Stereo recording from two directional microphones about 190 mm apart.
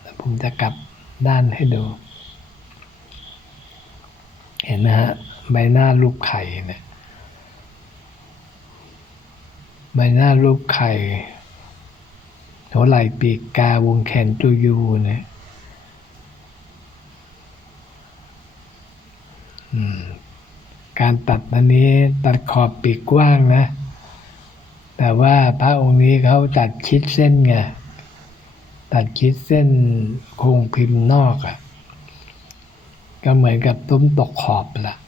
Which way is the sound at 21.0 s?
40° left (ahead or behind).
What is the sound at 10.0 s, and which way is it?
Speech, 45° left (ahead or behind).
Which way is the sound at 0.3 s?
40° left (ahead or behind).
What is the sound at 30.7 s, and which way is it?
Speech, 40° left (ahead or behind).